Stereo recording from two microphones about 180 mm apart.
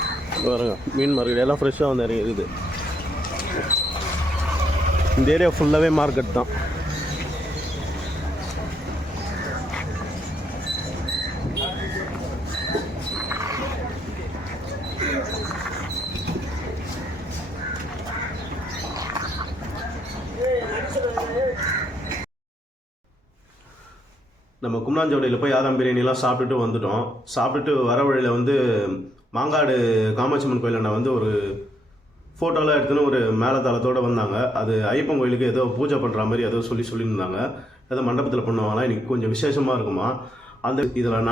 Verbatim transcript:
பாருங்க மீன் மார்க்கெட் எல்லாம் ஃப்ரெஷ்ஷாக வந்து இருக்குது. இந்த ஏரியா ஃபுல்லாகவே மார்க்கெட் தான். நம்ம கும்னாஞ்சோடையில் போய் ஆதம் பிரியாணிலாம் சாப்பிட்டுட்டு வந்துட்டோம். சாப்பிட்டுட்டு வர வழியில் வந்து மாங்காடு காமாட்சியம்மன் கோயிலில் நான் வந்து ஒரு ஃபோட்டோலாம் எடுத்துன்னு ஒரு மேலத்தளத்தோடு வந்தாங்க. அது ஐயப்பன் கோயிலுக்கு ஏதோ பூஜை பண்ணுற மாதிரி ஏதோ சொல்லி சொல்லியிருந்தாங்க. ஏதோ மண்டபத்தில் பண்ணுவாங்களா, இன்றைக்கி கொஞ்சம் விசேஷமாக இருக்குமா. அந்த இதில்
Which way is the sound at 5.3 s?
Centre (ahead or behind).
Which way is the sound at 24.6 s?
Centre (ahead or behind).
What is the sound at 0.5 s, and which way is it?
Speech, 5° right (ahead or behind).